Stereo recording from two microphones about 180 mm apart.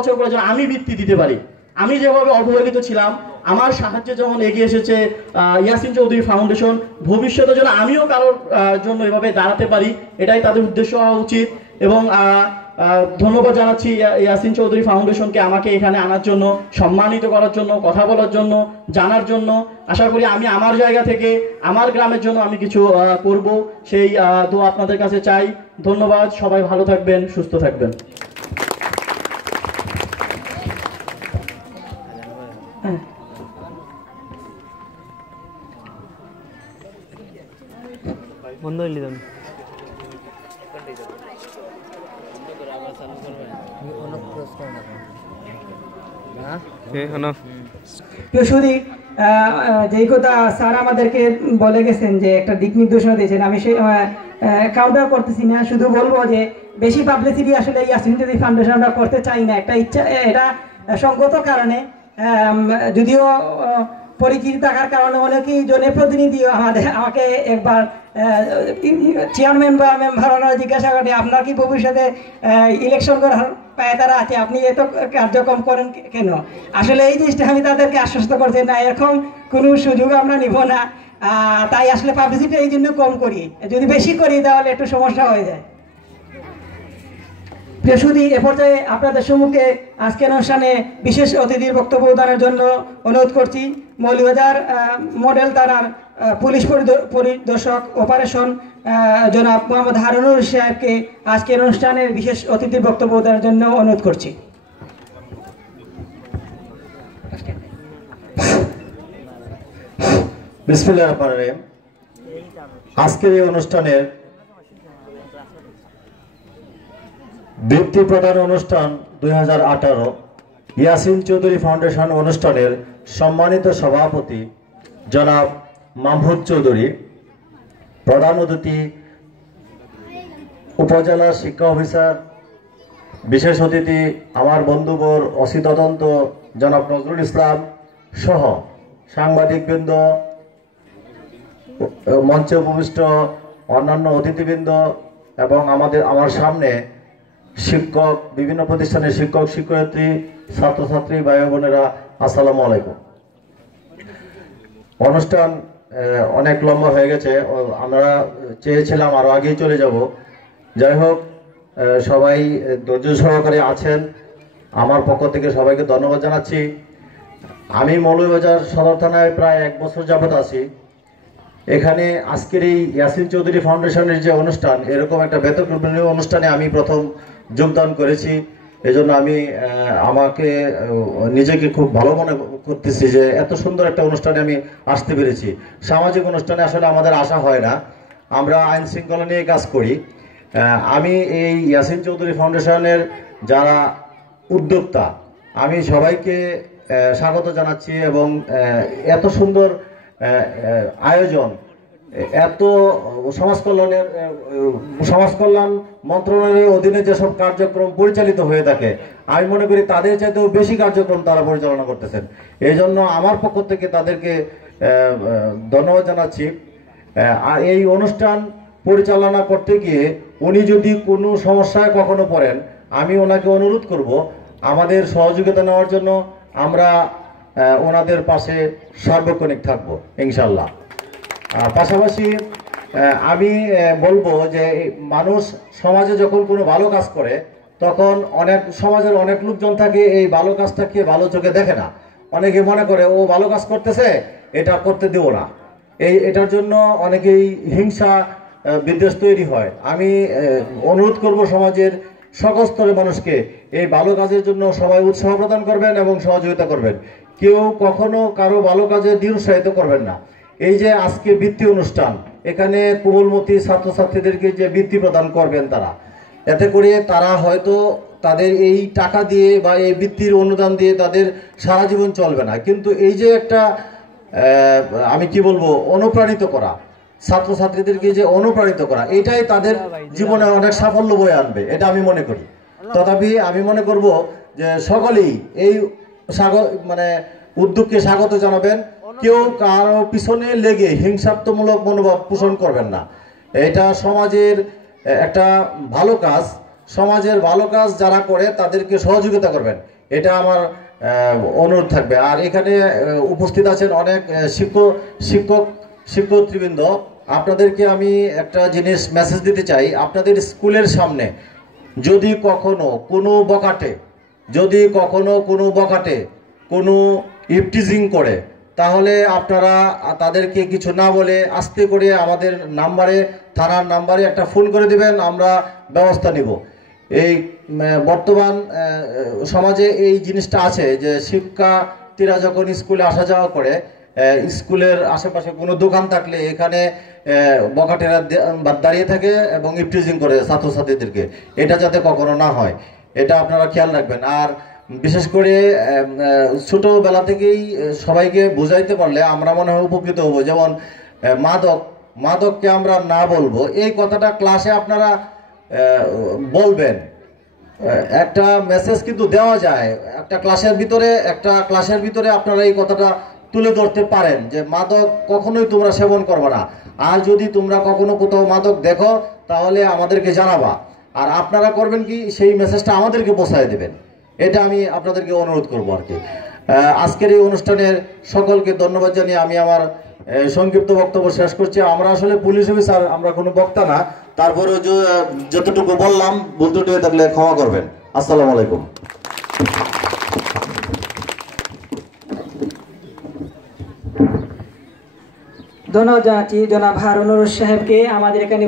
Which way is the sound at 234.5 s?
60° left (ahead or behind).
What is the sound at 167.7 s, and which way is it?
Speech, 55° left (ahead or behind).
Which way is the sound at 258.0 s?
55° left (ahead or behind).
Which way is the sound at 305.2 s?
65° left (ahead or behind).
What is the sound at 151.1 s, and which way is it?
A man's voice, 50° left (ahead or behind).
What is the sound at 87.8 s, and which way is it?
A man's voice, 55° left (ahead or behind).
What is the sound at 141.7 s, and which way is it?
A man's voice, 55° left (ahead or behind).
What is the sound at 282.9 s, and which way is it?
A man's voice, 65° left (ahead or behind).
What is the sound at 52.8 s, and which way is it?
A man's voice, 60° left (ahead or behind).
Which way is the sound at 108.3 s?
55° left (ahead or behind).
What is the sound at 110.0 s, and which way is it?
Gasp, 55° left (ahead or behind).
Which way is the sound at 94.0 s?
55° left (ahead or behind).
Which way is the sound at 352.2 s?
65° left (ahead or behind).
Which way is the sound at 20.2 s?
50° left (ahead or behind).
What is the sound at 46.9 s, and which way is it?
A man's voice, centre (ahead or behind).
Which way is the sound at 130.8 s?
55° left (ahead or behind).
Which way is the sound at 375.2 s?
65° left (ahead or behind).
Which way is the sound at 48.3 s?
55° left (ahead or behind).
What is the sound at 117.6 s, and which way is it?
A man's voice, 55° left (ahead or behind).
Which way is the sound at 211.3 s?
60° left (ahead or behind).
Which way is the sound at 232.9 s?
60° left (ahead or behind).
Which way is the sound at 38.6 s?
5° left (ahead or behind).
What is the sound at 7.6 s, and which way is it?
A man's voice, 50° left (ahead or behind).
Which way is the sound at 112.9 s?
55° left (ahead or behind).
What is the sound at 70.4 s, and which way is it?
A man's voice, 55° left (ahead or behind).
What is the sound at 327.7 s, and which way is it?
A man's voice, 60° left (ahead or behind).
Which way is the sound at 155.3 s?
55° left (ahead or behind).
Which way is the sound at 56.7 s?
70° left (ahead or behind).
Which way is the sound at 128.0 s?
55° left (ahead or behind).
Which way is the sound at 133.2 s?
55° left (ahead or behind).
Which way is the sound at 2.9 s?
50° left (ahead or behind).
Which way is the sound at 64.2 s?
60° left (ahead or behind).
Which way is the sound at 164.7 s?
55° left (ahead or behind).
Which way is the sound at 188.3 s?
65° left (ahead or behind).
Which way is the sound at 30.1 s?
50° left (ahead or behind).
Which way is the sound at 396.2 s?
10° left (ahead or behind).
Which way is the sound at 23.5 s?
50° left (ahead or behind).